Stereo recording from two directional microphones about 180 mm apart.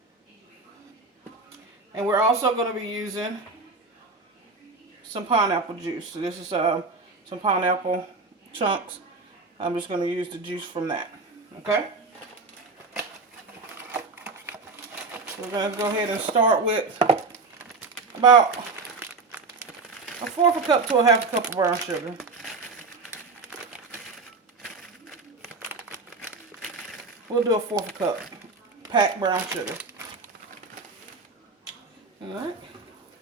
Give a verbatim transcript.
And we're also going to be using some pineapple juice. So this is uh, some pineapple chunks. I'm just going to use the juice from that. Okay? We're going to go ahead and start with about a fourth a cup to a half a cup of brown sugar. We'll do a fourth a cup packed brown sugar. Alright.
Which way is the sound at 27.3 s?
20° right (ahead or behind).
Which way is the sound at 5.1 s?
25° right (ahead or behind).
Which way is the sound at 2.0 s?
15° right (ahead or behind).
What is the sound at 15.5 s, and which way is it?
Speech, 20° right (ahead or behind).